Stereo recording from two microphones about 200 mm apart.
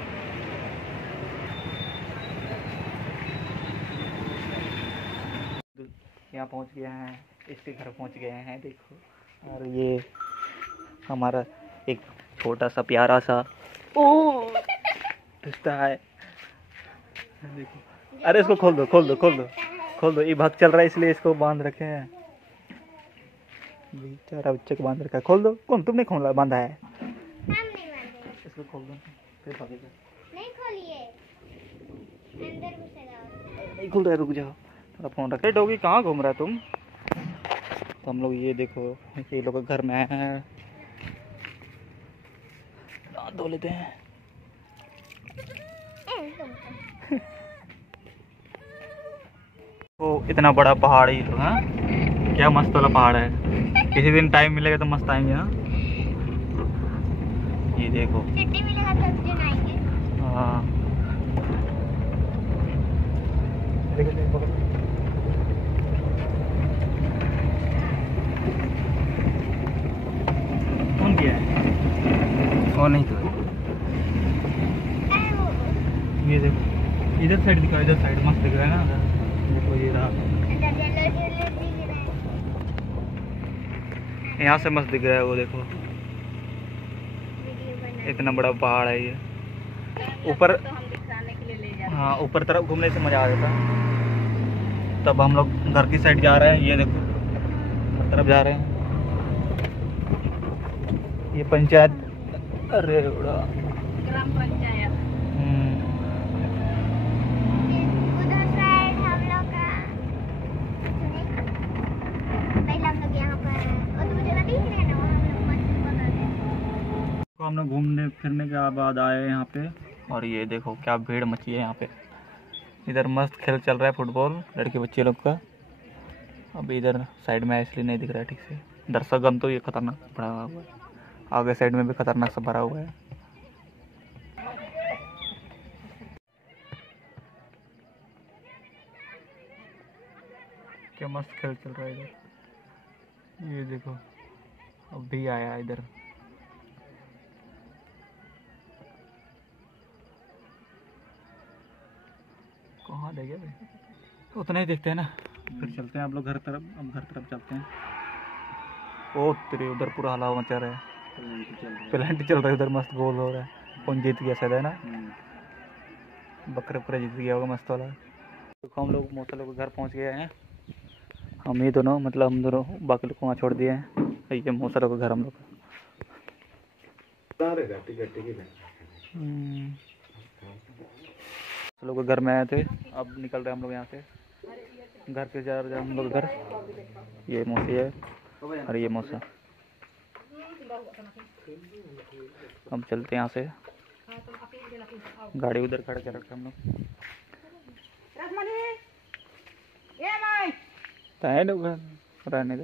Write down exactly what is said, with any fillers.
यहाँ पहुँच गया है, इसके घर पहुँच गए हैं देखो। और ये हमारा एक छोटा सा प्यारा सा ओ रिश्ता है देखो। अरे इसको खोल दो खोल दो खोल दो खोल दो, ये भाग चल रहा है इसलिए इसको बांध रखे हैं, बेचारा बच्चे को बांध रखा है। खोल दो। कौन तुमने खोला बांधा है? इसको खोल दो फिर भागेगा। नहीं खोलिए, अंदर घुसेगा। नहीं खुल रहा है, रुक जाओ थोड़ा फोन रखे। डॉगी कहाँ घूम रहा है तुम? तो हम लोग ये देखो ये लोग घर में आए हैं, दांत धो लेते हैं। तो इतना बड़ा पहाड़ ही तो है, क्या मस्त वाला पहाड़ है। किसी दिन टाइम मिलेगा तो मस्त आएंगे। हाँ ये देखो, छुट्टी मिलेगा तो उस दिन आएंगे। हाँ देखो देखो कौन किया है? कौन नहीं तो ये देखो, इधर साइड दिखाओ, इधर साइड मस्त दिख रहा है ना। देखो ये रहा, यहाँ से मस्त दिख रहा है वो देखो, इतना बड़ा पहाड़ है ये। ऊपर हाँ ऊपर तरफ घूमने से मजा आ जाता है। तब हम लोग घर की साइड जा रहे हैं, ये देखो घर तरफ जा रहे हैं। ये पंचायत, अरे बड़ा ग्राम पंचायत। उधर साइड हम लोग का पहले हम लोग यहाँ पर और तो जगह दिख रहा है ना, वहाँ हम लोग मस्त बना रहे। तो हम लोग घूमने फिरने के बाद आए यहाँ पे, और ये देखो क्या भीड़ मची है यहाँ पे। इधर मस्त खेल चल रहा है फुटबॉल लड़के बच्चे लोग का। अब इधर साइड में इसलिए नहीं दिख रहा है ठीक से। दर्शक गम तो ये खतरनाक भरा हुआ है, आगे साइड में भी खतरनाक सा भरा हुआ है। क्या मस्त खेल चल रहा है इधर, ये देखो अब भी आया इधर। कहाँ ले गया भाई? तो उतना ही देखते हैं ना, फिर चलते हैं आप लोग घर तरफ। अब घर तरफ चलते हैं। ओ तेरे उधर पूरा हलावा मचा रहा है, प्लेंटी चल रहा है उधर, मस्त गोल हो रहा है। कौन जीत गया शायद है ना, बकरे बकरे जीत गया होगा मस्त वाला। तो हम लोग मोटा लोग घर पहुंच गए हैं। हम ही दोनों मतलब हम दोनों, बाकी लोग को वहाँ छोड़ दिए हैं। ये मोटा लोग घर हम लोग लोग घर में आए थे, अब निकल रहे हम लोग यहाँ से घर के जा रहे हम लोग घर। ये मौसी है और ये मौसा, हम चलते यहाँ से। गाड़ी उधर खड़ा कर रखे हम लोग। रहने दो, रहने दो।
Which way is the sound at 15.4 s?
Centre (ahead or behind).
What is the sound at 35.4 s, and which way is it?
Speech, 15° right (ahead or behind).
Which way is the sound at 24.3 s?
15° right (ahead or behind).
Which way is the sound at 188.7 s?
5° right (ahead or behind).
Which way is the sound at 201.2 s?
25° right (ahead or behind).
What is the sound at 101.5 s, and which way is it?
Speech, 15° left (ahead or behind).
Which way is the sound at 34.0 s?
10° right (ahead or behind).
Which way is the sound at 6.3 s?
5° left (ahead or behind).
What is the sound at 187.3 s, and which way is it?
Speech, 15° right (ahead or behind).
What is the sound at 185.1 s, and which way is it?
Speech, 5° left (ahead or behind).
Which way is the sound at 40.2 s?
20° left (ahead or behind).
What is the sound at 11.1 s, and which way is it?
A man's voice, centre (ahead or behind).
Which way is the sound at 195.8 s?
20° left (ahead or behind).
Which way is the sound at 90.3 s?
10° left (ahead or behind).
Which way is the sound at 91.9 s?
25° left (ahead or behind).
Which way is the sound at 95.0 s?
25° left (ahead or behind).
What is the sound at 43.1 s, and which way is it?
Radio, 20° left (ahead or behind).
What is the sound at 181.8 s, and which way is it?
Speech, 15° right (ahead or behind).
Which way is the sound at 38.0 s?
30° left (ahead or behind).